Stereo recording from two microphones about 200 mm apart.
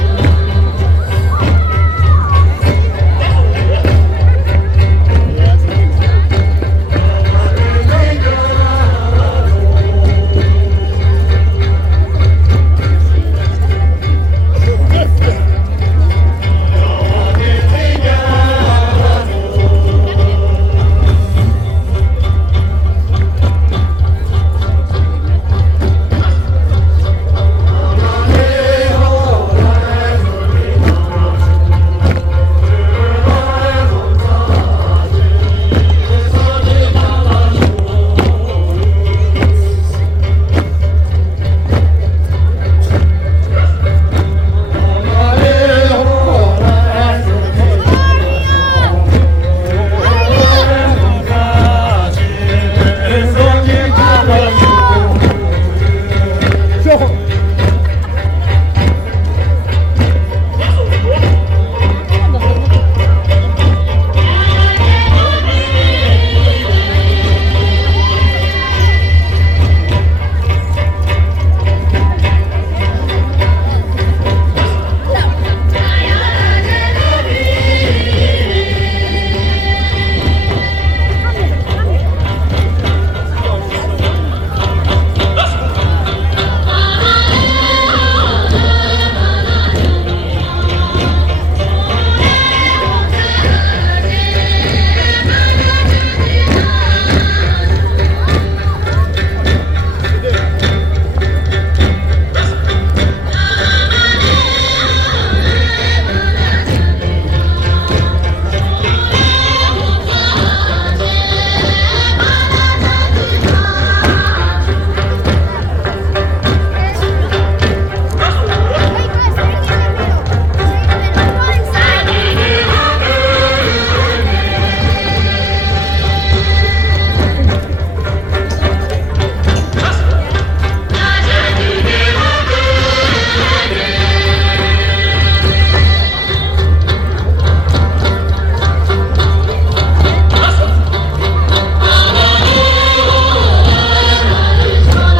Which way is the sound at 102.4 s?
65° right (ahead or behind).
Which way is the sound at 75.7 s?
35° right (ahead or behind).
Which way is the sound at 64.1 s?
35° right (ahead or behind).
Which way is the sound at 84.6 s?
30° right (ahead or behind).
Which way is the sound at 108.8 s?
40° right (ahead or behind).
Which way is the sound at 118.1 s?
10° right (ahead or behind).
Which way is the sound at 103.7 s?
65° right (ahead or behind).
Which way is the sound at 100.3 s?
65° right (ahead or behind).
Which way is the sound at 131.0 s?
Centre (ahead or behind).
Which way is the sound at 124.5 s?
10° right (ahead or behind).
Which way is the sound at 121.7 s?
5° right (ahead or behind).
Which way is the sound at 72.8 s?
40° right (ahead or behind).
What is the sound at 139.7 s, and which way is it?
Music, 25° right (ahead or behind).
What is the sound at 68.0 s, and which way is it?
Music, 35° right (ahead or behind).